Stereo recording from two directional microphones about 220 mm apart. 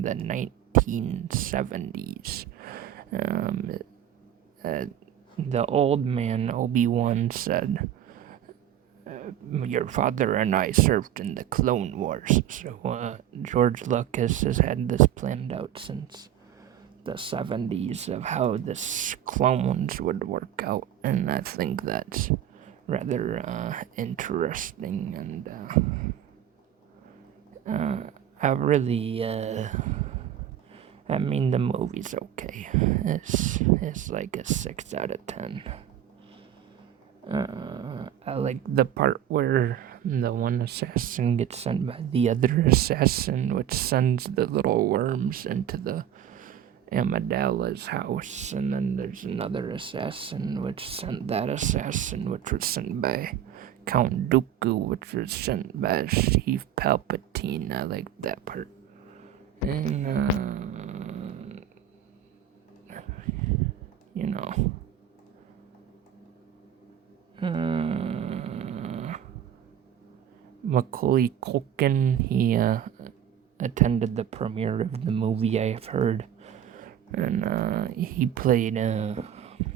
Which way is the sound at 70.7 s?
40° right (ahead or behind).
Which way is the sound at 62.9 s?
35° right (ahead or behind).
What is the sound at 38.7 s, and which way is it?
Speech, 45° right (ahead or behind).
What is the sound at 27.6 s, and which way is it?
Speech, 30° right (ahead or behind).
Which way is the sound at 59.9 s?
35° right (ahead or behind).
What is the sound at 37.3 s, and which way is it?
Speech, 20° right (ahead or behind).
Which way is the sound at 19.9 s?
40° right (ahead or behind).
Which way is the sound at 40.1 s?
40° right (ahead or behind).